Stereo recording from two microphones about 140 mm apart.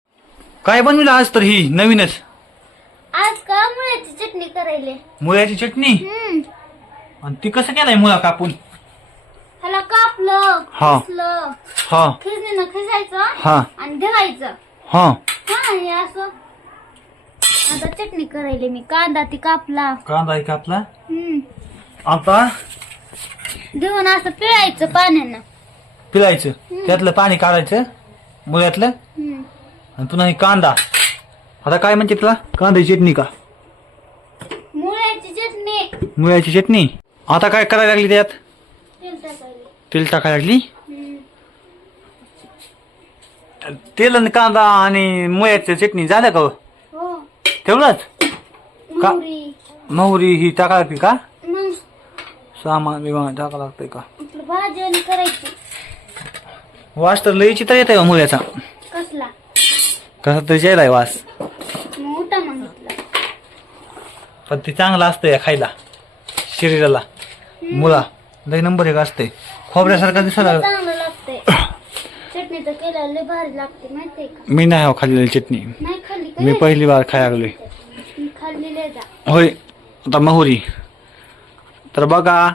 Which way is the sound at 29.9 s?
20° left (ahead or behind).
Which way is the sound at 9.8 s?
20° right (ahead or behind).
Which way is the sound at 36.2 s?
20° left (ahead or behind).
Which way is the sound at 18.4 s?
40° right (ahead or behind).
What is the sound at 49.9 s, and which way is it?
A man's voice, 5° right (ahead or behind).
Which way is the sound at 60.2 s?
20° right (ahead or behind).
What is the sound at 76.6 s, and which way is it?
A man's voice, 5° left (ahead or behind).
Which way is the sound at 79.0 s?
Centre (ahead or behind).